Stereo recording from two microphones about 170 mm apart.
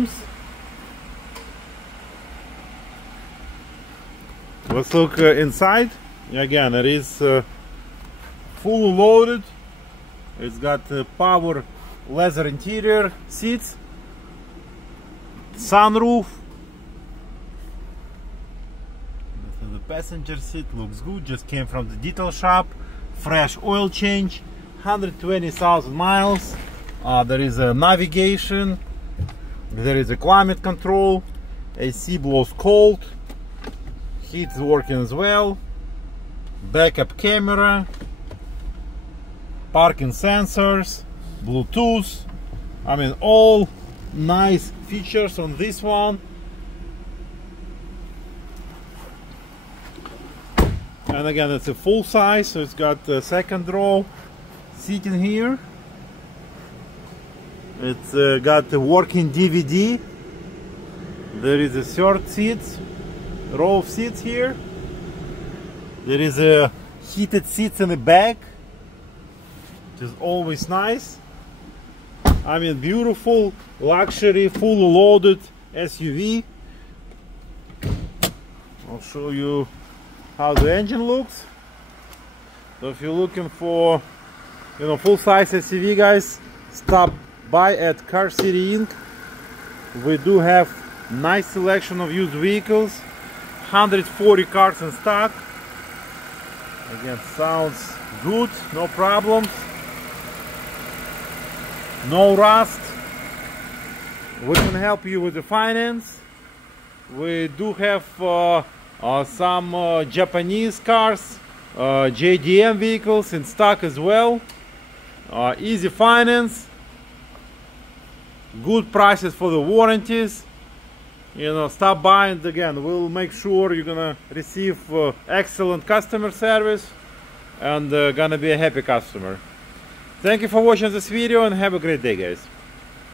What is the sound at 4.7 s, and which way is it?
Speech, 5° left (ahead or behind).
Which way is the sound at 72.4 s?
45° left (ahead or behind).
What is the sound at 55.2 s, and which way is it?
Speech, 10° right (ahead or behind).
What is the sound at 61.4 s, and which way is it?
A man's voice, centre (ahead or behind).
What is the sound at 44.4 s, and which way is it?
Speech, 80° left.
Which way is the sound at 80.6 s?
25° left (ahead or behind).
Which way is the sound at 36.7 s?
25° left (ahead or behind).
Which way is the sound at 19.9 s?
25° right (ahead or behind).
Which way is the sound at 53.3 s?
15° left (ahead or behind).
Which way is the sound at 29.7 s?
20° left (ahead or behind).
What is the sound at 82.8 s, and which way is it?
Speech, 5° right (ahead or behind).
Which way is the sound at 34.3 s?
25° left (ahead or behind).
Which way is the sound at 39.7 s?
35° left (ahead or behind).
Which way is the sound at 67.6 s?
20° left (ahead or behind).